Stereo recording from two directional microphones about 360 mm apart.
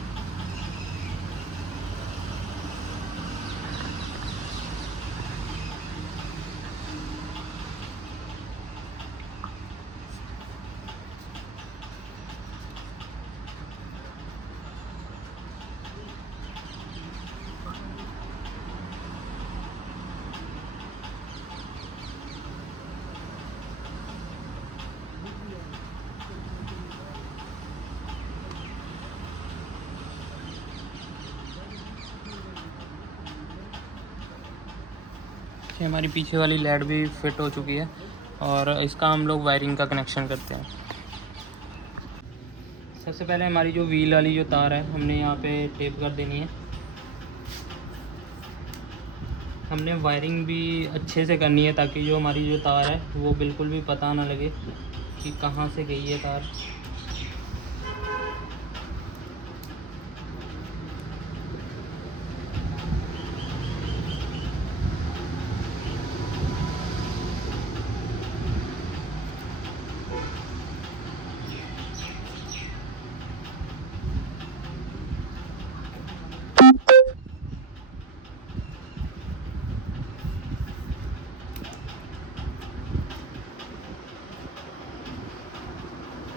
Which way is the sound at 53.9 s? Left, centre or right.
Right.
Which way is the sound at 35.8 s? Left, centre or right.
Centre.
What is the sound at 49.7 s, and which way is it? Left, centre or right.
Speech, right.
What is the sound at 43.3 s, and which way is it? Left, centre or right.
Speech, right.